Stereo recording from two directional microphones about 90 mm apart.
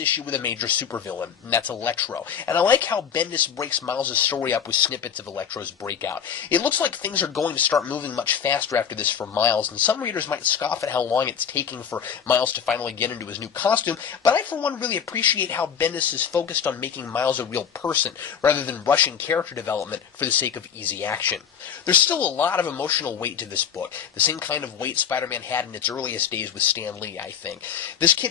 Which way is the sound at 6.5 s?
15° left (ahead or behind).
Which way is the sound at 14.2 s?
20° left (ahead or behind).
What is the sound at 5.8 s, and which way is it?
Speech, 30° left (ahead or behind).